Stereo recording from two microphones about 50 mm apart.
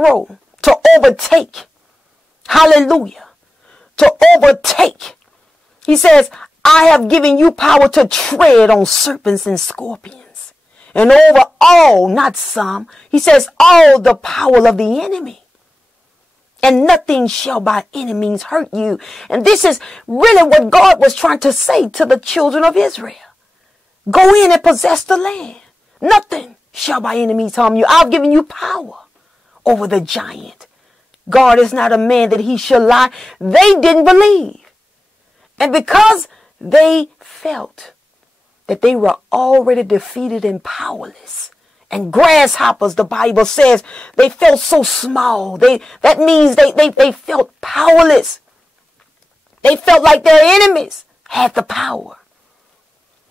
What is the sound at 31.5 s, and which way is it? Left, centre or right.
Speech, centre.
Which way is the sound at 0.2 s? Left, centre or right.
Centre.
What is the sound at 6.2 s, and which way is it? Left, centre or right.
A woman's voice, centre.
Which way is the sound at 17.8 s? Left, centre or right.
Centre.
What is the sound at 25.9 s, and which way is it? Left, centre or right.
A man's voice, centre.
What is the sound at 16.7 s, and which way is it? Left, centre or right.
Speech, centre.